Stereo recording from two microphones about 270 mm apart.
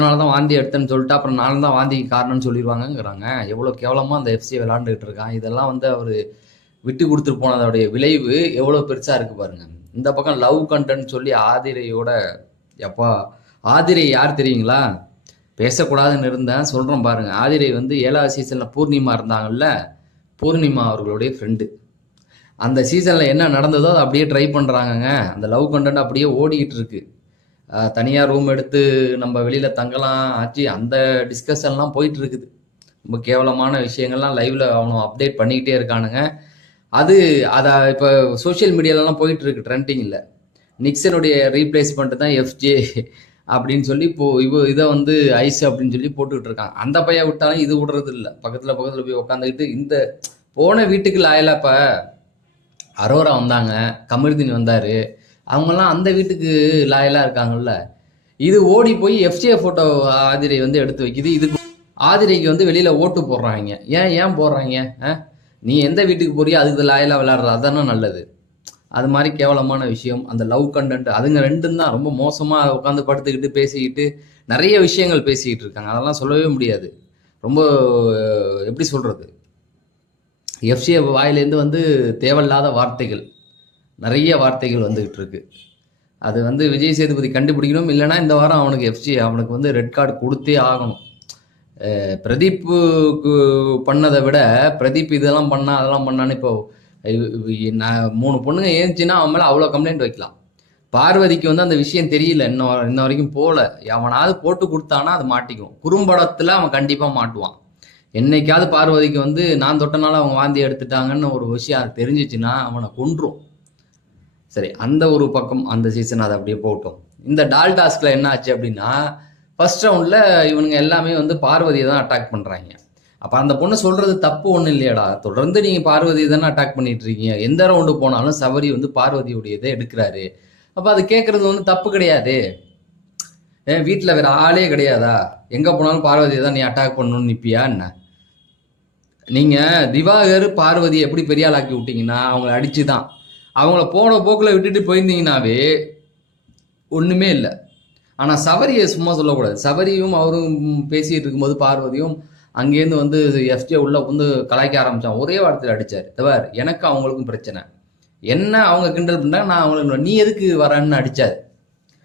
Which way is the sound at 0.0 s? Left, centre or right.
Left.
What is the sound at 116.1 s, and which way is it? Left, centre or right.
Speech, left.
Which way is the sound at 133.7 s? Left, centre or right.
Left.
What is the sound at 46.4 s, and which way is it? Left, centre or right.
A man's voice, left.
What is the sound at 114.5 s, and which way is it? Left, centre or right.
Speech, left.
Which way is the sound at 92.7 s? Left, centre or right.
Left.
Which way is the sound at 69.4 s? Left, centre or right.
Left.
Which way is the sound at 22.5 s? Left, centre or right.
Left.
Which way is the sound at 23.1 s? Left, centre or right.
Left.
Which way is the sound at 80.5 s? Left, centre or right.
Left.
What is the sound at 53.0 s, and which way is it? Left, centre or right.
A man's voice, left.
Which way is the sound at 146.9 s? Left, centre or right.
Left.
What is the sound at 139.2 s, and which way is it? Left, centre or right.
Speech, left.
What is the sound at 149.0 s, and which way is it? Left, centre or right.
Speech, left.